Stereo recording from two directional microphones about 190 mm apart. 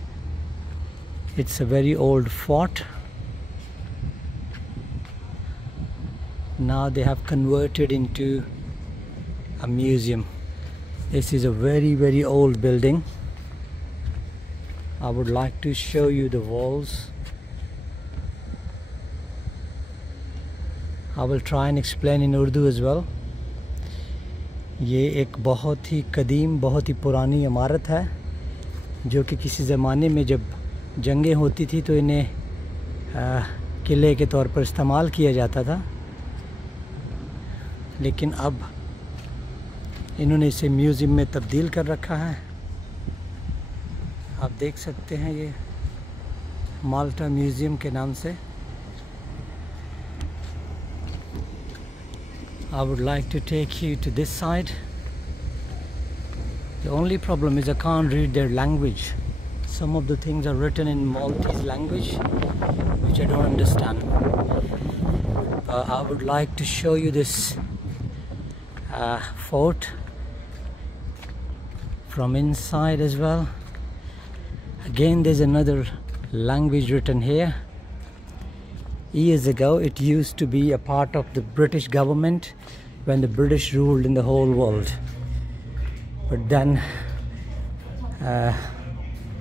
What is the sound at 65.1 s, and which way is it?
Speech, centre (ahead or behind).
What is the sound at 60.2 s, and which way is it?
Speech, 10° left (ahead or behind).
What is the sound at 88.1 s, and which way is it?
Speech, 15° right (ahead or behind).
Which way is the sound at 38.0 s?
5° left (ahead or behind).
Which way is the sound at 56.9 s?
5° left (ahead or behind).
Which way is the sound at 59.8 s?
20° left (ahead or behind).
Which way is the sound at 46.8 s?
Centre (ahead or behind).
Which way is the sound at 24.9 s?
Centre (ahead or behind).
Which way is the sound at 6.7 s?
5° left (ahead or behind).